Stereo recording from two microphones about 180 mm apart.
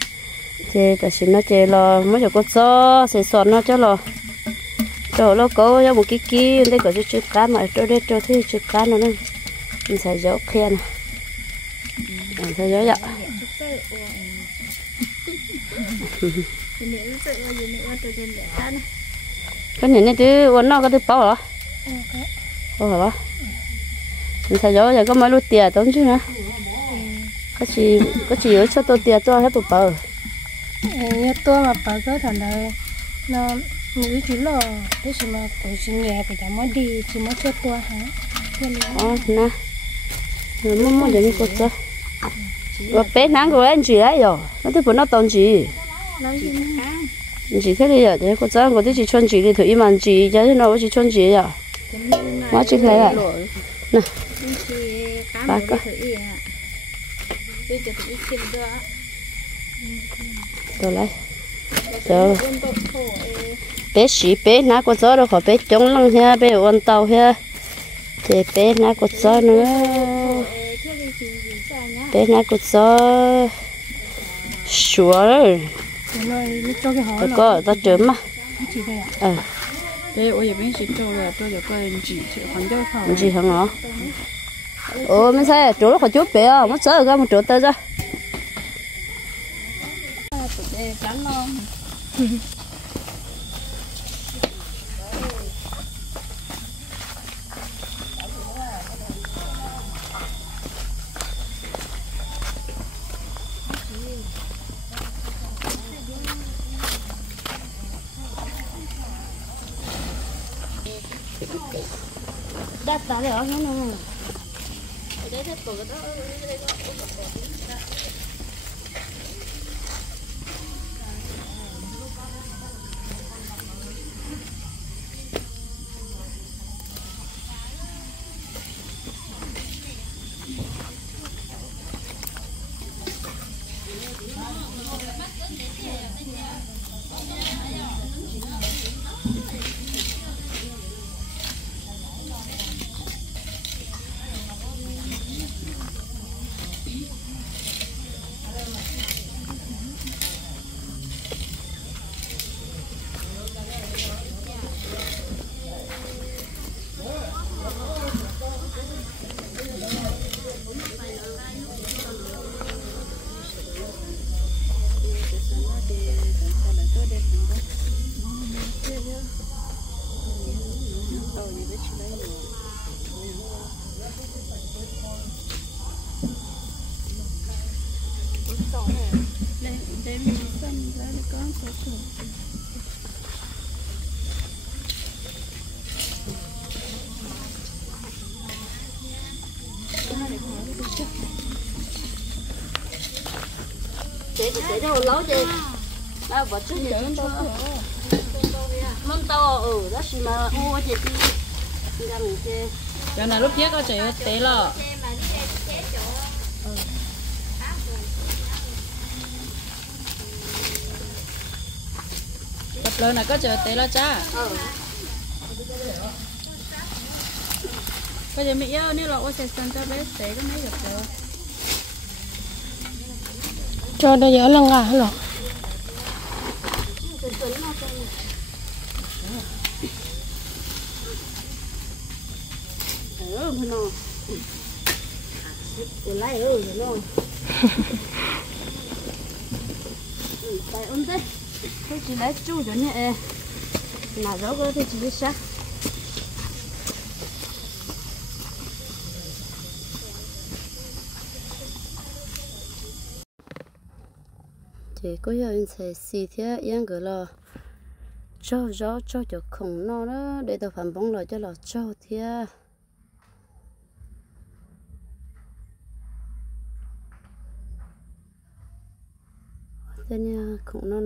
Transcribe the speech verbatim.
chơi tại vì nó chơi lo mới được có gió sẽ sọt nó cho lo cho nó có cho một cái kia đây có chút cá mà cho đây cho thấy chút cá nó nữa mình xài gió khen mình xài gió vậy cái này này thứ uốn nó có thứ bao hả? Bao hả? Mình xài gió vậy có mấy lúa tiền tốn chứ nữa có chỉ có chỉ ở cho tôi tiền cho hết tụt bờ nhớ tôi mà bờ cái thằng này nó nữ chỉ lo cái gì mà tôi chỉ nhẹ thì đã mới đi chỉ mới cho tôi hả ờ nè rồi muốn muốn gì cô cho rồi bé nắng của anh chị đấy rồi nó thứ nó tốn gì chị thế này rồi để cô cho cô tí chỉ穿chị đi thử im ăn chị cho nên nó chỉ穿chị rồi nó chỉ thế à nè ba cái rồi lấy rồi bé xí bé nãy có gió đâu khỏi bé chống lăng ha bé ôn tàu ha thì bé nãy có gió nữa bé nãy có gió sủa rồi có tao chớm mà ờ bé ôi giờ bên xí trâu là trâu giờ coi chị chị hoàn cho không chị hả ngó ồ mình sai chỗ nó khỏi chút bé à mất sợ ra một chỗ tới ra chắn lo đắt tao đấy không nó chị chị đâu lấu chị à bỏ chút nhiều món tàu món tàu ừ đó xí mà mua chị đi ra mình chơi giờ này lúc trước có chị té lo tập lớn này có chờ té lo cha bây giờ mỹ ơi nếu là ô sẽ sân cho bé té có mấy được rồi cho đây giờ lăng à hả tại ôn đấy tôi chỉ lấy chú cho nhẹ mà rõ cái thì chỉ biết sắc thì có giờ anh sẽ xì thế yên cái là cho gió cho cho khổng nó đó để tôi phản bóng lại cho là cho thế thế nha khổng nó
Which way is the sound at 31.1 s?
20° right (ahead or behind).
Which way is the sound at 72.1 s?
Centre (ahead or behind).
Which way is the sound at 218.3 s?
90° left.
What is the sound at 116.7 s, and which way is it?
Speech, 60° left (ahead or behind).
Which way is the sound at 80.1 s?
90° left.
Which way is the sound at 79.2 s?
5° left (ahead or behind).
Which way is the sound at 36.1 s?
35° right (ahead or behind).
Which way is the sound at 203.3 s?
75° left (ahead or behind).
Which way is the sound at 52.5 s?
20° right (ahead or behind).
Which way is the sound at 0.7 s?
10° left (ahead or behind).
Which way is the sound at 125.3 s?
80° left.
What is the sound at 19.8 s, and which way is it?
Speech, 5° left (ahead or behind).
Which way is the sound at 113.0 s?
35° left (ahead or behind).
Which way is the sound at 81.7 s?
60° left (ahead or behind).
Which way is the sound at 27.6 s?
10° left (ahead or behind).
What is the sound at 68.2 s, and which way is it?
Speech, 5° left (ahead or behind).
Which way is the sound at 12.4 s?
5° left (ahead or behind).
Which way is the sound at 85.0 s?
15° left (ahead or behind).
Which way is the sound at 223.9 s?
30° left (ahead or behind).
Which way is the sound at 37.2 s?
25° right (ahead or behind).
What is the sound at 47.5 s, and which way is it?
Speech, 5° left (ahead or behind).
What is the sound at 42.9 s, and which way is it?
Speech, 5° left (ahead or behind).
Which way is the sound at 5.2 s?
5° left (ahead or behind).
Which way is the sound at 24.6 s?
5° left (ahead or behind).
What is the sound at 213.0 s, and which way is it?
Speech, 65° left (ahead or behind).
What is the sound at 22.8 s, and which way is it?
Speech, 5° left (ahead or behind).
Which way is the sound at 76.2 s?
15° left (ahead or behind).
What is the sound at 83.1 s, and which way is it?
Speech, 10° left (ahead or behind).